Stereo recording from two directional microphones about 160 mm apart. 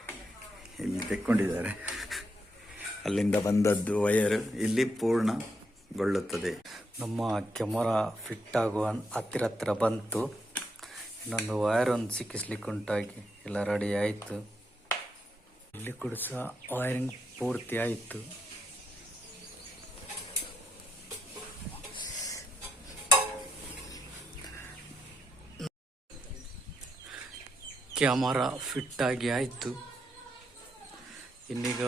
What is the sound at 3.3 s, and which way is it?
Speech, 20° left (ahead or behind).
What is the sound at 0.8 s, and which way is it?
Speech, centre (ahead or behind).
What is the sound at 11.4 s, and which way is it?
Speech, centre (ahead or behind).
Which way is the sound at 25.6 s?
Centre (ahead or behind).